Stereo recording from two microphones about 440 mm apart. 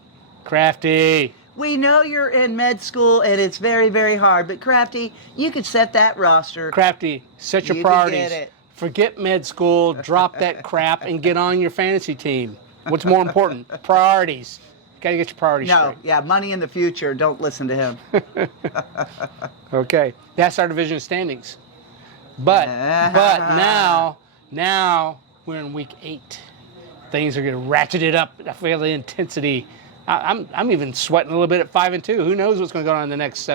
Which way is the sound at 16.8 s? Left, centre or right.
Left.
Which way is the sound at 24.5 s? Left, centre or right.
Right.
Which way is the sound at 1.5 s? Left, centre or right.
Left.